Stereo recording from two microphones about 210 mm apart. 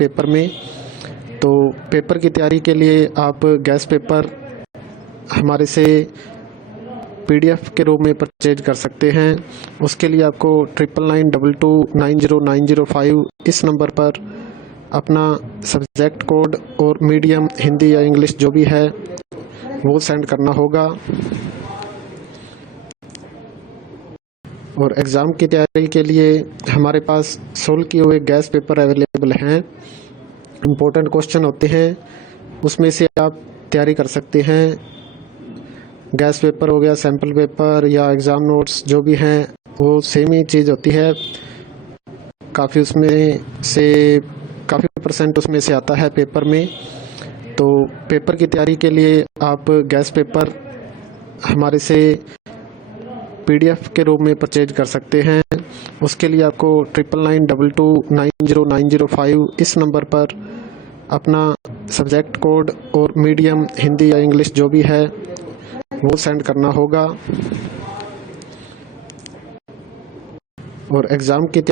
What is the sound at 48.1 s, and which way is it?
Speech, 50° right (ahead or behind).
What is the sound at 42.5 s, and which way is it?
A man's voice, 50° right (ahead or behind).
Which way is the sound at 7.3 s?
50° right (ahead or behind).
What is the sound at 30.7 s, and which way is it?
A man's voice, 45° right (ahead or behind).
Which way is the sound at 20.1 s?
50° right (ahead or behind).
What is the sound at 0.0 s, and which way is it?
A man's voice, 50° right (ahead or behind).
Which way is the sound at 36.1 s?
50° right (ahead or behind).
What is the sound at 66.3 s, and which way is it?
Speech, 50° right (ahead or behind).